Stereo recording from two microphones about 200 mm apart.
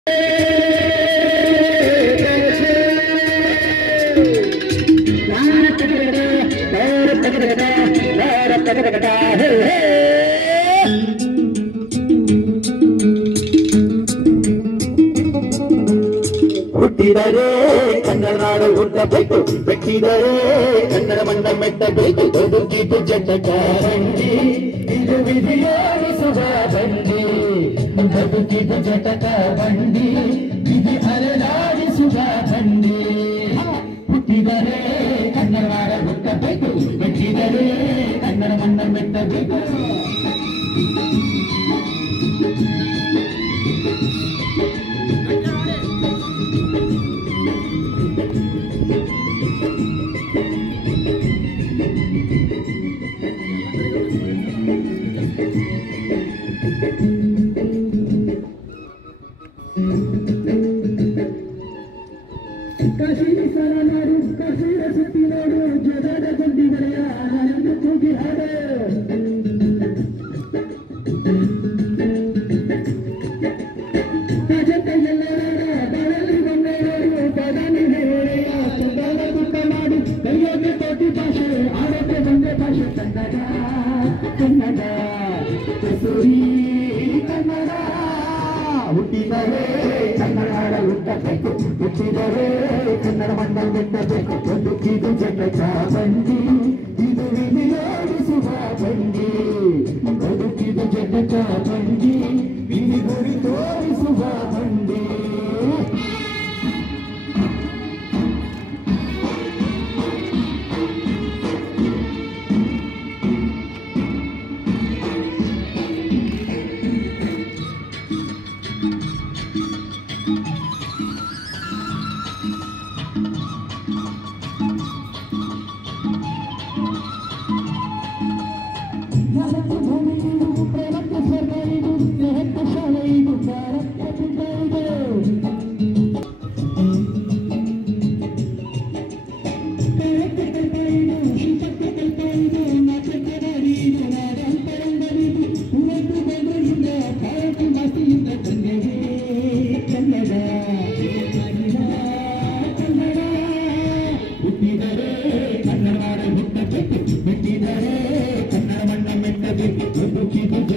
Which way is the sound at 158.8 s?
70° left (ahead or behind).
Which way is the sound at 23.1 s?
25° left (ahead or behind).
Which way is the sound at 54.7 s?
40° left (ahead or behind).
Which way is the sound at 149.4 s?
60° left (ahead or behind).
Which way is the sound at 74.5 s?
60° left (ahead or behind).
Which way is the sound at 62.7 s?
60° left (ahead or behind).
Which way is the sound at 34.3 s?
30° left (ahead or behind).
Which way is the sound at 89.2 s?
15° left (ahead or behind).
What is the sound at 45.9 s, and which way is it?
Music, 30° left (ahead or behind).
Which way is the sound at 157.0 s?
65° left (ahead or behind).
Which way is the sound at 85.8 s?
25° left (ahead or behind).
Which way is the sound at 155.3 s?
65° left (ahead or behind).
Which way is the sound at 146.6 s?
55° left (ahead or behind).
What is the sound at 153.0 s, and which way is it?
Music, 60° left (ahead or behind).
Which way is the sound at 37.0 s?
30° left (ahead or behind).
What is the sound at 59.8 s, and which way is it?
Music, 50° left (ahead or behind).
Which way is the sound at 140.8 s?
65° left (ahead or behind).